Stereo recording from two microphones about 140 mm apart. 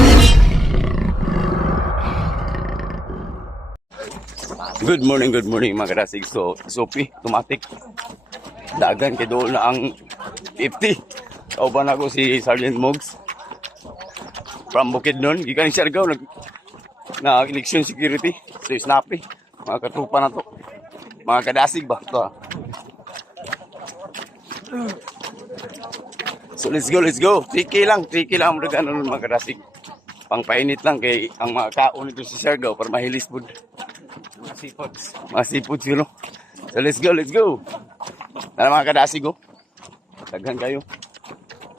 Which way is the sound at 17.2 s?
10° left (ahead or behind).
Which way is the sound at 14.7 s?
5° left (ahead or behind).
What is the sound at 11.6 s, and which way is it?
Speech, 10° left (ahead or behind).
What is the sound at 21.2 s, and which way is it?
Speech, 10° left (ahead or behind).